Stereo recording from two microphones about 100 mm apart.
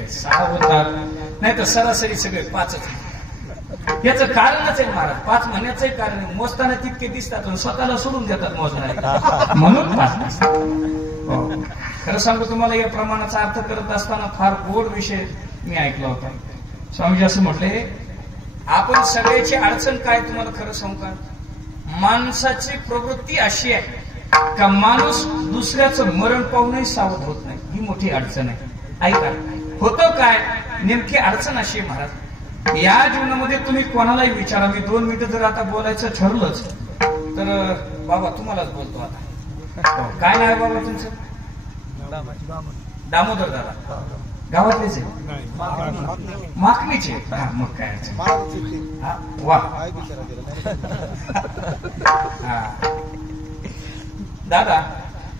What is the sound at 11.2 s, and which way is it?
Music, 30° right (ahead or behind).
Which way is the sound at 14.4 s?
30° right (ahead or behind).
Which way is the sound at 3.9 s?
25° right (ahead or behind).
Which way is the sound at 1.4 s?
30° right (ahead or behind).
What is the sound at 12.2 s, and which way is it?
A man's voice, 25° right (ahead or behind).